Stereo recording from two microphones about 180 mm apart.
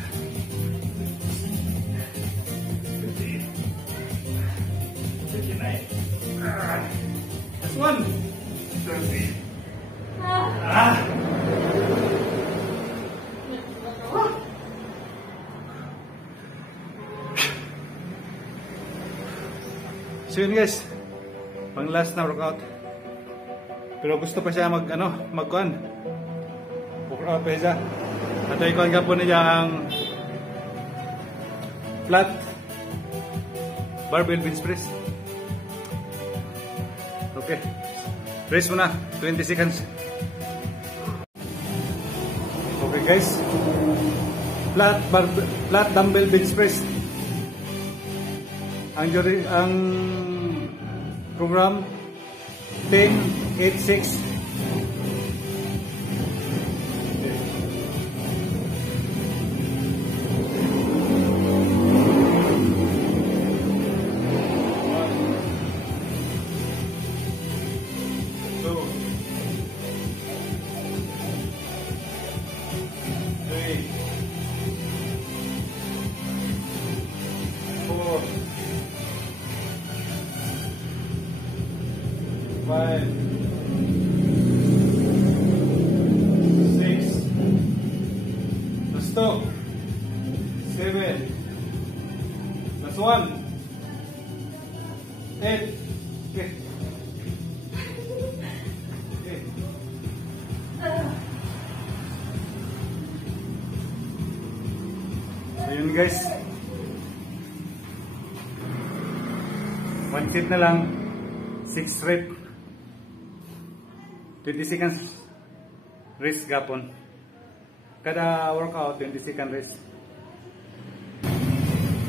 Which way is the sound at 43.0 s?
20° left (ahead or behind).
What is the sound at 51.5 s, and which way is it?
Speech, 20° left (ahead or behind).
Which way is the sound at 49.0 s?
15° left (ahead or behind).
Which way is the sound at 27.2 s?
10° right (ahead or behind).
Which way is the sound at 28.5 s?
Centre (ahead or behind).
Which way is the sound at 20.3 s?
Centre (ahead or behind).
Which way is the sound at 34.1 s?
5° left (ahead or behind).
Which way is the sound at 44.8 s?
20° left (ahead or behind).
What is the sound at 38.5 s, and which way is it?
A man's voice, 5° right (ahead or behind).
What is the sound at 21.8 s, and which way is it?
A man's voice, 5° left (ahead or behind).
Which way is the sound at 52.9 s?
20° left (ahead or behind).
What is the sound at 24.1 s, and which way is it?
A man's voice, 10° right (ahead or behind).